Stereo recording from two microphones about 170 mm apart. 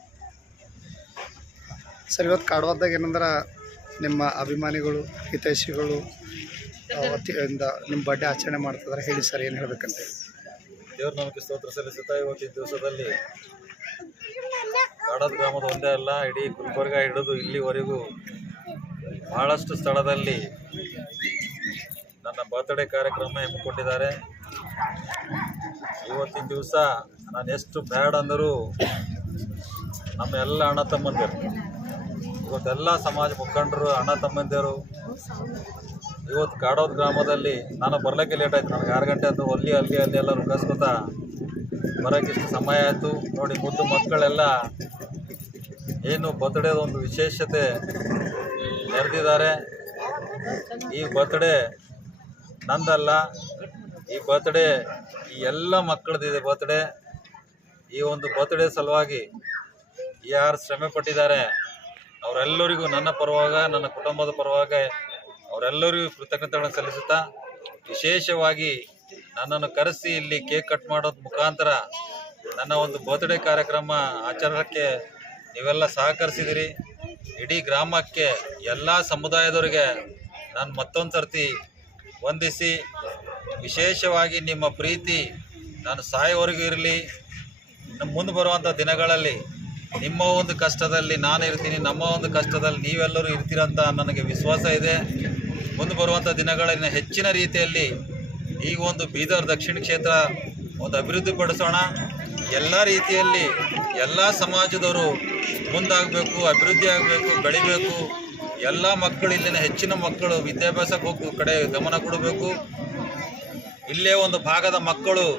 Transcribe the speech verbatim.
Sir, ಇವತ್ತು ಕಾಡವಾದಾಗ ಏನಂದ್ರೆ ನಿಮ್ಮ ಅಭಿಮಾನಿಗಳು ಹಿತೈಷಿಗಳು ವತಿಯಿಂದ ನಿಮ್ಮ ಬರ್ಡೇ ಆಚರಣೆ ಮಾಡ್ತಿದ್ದಾರೆ, ಹೇಳಿ ಸರ್, ಏನು ಹೇಳಬೇಕಂತ? ದೇವ್ರ ನಮಗೆ ಸ್ತೋತ್ರ ಸಲ್ಲಿಸುತ್ತಾ ಇವತ್ತಿನ ದಿವಸದಲ್ಲಿ ಕಾಡದ ಗ್ರಾಮದ ಒಂದೇ ಅಲ್ಲ, ಇಡೀ ಗುಲ್ಬರ್ಗ ಹಿಡಿದು ಇಲ್ಲಿವರೆಗೂ ಬಹಳಷ್ಟು ಸ್ಥಳದಲ್ಲಿ ನನ್ನ ಬರ್ತ್ಡೇ ಕಾರ್ಯಕ್ರಮ ಹಮ್ಮಿಕೊಂಡಿದ್ದಾರೆ. ಇವತ್ತಿನ ದಿವಸ ನಾನು ಎಷ್ಟು ಬ್ಯಾಡ್ ಅಂದರೂ ನಮ್ಮ ಎಲ್ಲ ಅಣ್ಣ ತಮ್ಮಂದಿರು, ಇವತ್ತೆಲ್ಲ ಸಮಾಜ ಮುಖಂಡರು ಅಣ್ಣ ತಮ್ಮಂದಿರು ಇವತ್ತು ಕಾಡೋದು ಗ್ರಾಮದಲ್ಲಿ ನಾನು ಬರಲಿಕ್ಕೆ ಲೇಟ್ ಆಯಿತು. ನನಗೆ ಆರು ಗಂಟೆ ಆಯಿತು. ಅಲ್ಲಿ ಅಲ್ಲಿ ಅಲ್ಲಿ ಎಲ್ಲ ರುಗಾಸ್ಕೊತಾ ಬರೋಕ್ಕೆ ಇಷ್ಟು ಸಮಯ ಆಯಿತು. ನೋಡಿ, ಮುದ್ದು ಮಕ್ಕಳೆಲ್ಲ ಏನು ಬರ್ತ್ಡೇದ ಒಂದು ವಿಶೇಷತೆ ನೆರೆದಿದ್ದಾರೆ. ಈ ಬರ್ತ್ಡೇ ನಂದಲ್ಲ, ಈ ಬರ್ತ್ಡೇ ಈ ಎಲ್ಲ ಮಕ್ಕಳದಿದೆ ಬರ್ತ್ಡೇ. ಈ ಒಂದು ಬರ್ತ್ಡೇ ಸಲುವಾಗಿ ಯಾರು ಶ್ರಮೆ ಪಟ್ಟಿದ್ದಾರೆ ಅವರೆಲ್ಲರಿಗೂ ನನ್ನ ಪರವಾಗ, ನನ್ನ ಕುಟುಂಬದ ಪರವಾಗ ಅವರೆಲ್ಲರಿಗೂ ಕೃತಜ್ಞತೆಗಳನ್ನು ಸಲ್ಲಿಸುತ್ತಾ, ವಿಶೇಷವಾಗಿ ನನ್ನನ್ನು ಕರೆಸಿ ಇಲ್ಲಿ ಕೇಕ್ ಕಟ್ ಮಾಡೋದ್ ಮುಖಾಂತರ ನನ್ನ ಒಂದು ಬರ್ತ್ಡೇ ಕಾರ್ಯಕ್ರಮ ಆಚರಣೆಗೆ ನೀವೆಲ್ಲ ಸಹಕರಿಸಿದಿರಿ. ಇಡೀ ಗ್ರಾಮಕ್ಕೆ ಎಲ್ಲ ಸಮುದಾಯದವರಿಗೆ ನಾನು ಮತ್ತೊಂದು ಸರ್ತಿ ವಂದಿಸಿ, ವಿಶೇಷವಾಗಿ ನಿಮ್ಮ ಪ್ರೀತಿ ನಾನು ಸಾಯೋವರೆಗೂ ಇರಲಿ. ನಮ್ಮ ಮುಂದೆ ಬರುವಂಥ ದಿನಗಳಲ್ಲಿ ನಿಮ್ಮ ಒಂದು ಕಷ್ಟದಲ್ಲಿ ನಾನು ಇರ್ತೀನಿ, ನಮ್ಮ ಒಂದು ಕಷ್ಟದಲ್ಲಿ ನೀವೆಲ್ಲರೂ ಇರ್ತೀರಂತ ನನಗೆ ವಿಶ್ವಾಸ ಇದೆ. ಮುಂದೆ ಬರುವಂಥ ದಿನಗಳಲ್ಲಿ ಹೆಚ್ಚಿನ ರೀತಿಯಲ್ಲಿ ಈ ಒಂದು ಬೀದರ್ ದಕ್ಷಿಣ ಕ್ಷೇತ್ರ ಒಂದು ಅಭಿವೃದ್ಧಿ ಪಡಿಸೋಣ. ಎಲ್ಲ ರೀತಿಯಲ್ಲಿ ಎಲ್ಲ ಸಮಾಜದವರು ಮುಂದಾಗಬೇಕು, ಅಭಿವೃದ್ಧಿ ಆಗಬೇಕು, ಬೆಳಿಬೇಕು. ಎಲ್ಲ ಮಕ್ಕಳು, ಇಲ್ಲಿನ ಹೆಚ್ಚಿನ ಮಕ್ಕಳು ವಿದ್ಯಾಭ್ಯಾಸಕ್ಕೆ ಹೋಗೋ ಕಡೆ ಗಮನ ಕೊಡಬೇಕು. ಇಲ್ಲೇ ಒಂದು ಭಾಗದ ಮಕ್ಕಳು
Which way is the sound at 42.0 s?
5° right (ahead or behind).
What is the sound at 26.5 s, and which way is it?
A man's voice, 15° right (ahead or behind).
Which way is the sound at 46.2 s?
10° right (ahead or behind).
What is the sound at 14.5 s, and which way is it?
Children playing, 30° left (ahead or behind).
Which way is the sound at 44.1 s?
10° right (ahead or behind).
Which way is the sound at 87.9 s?
10° right (ahead or behind).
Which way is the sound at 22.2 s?
5° right (ahead or behind).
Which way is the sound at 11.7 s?
10° right (ahead or behind).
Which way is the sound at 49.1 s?
10° right (ahead or behind).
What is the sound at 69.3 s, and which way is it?
A man's voice, 10° right (ahead or behind).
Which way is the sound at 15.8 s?
5° right (ahead or behind).